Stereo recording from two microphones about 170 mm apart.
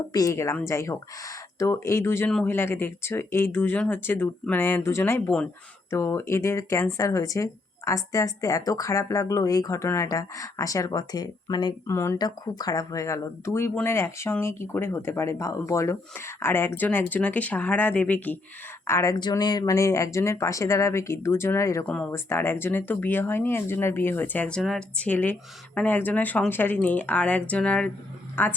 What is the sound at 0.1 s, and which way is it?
Speech, 20° left (ahead or behind).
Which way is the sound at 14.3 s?
15° left (ahead or behind).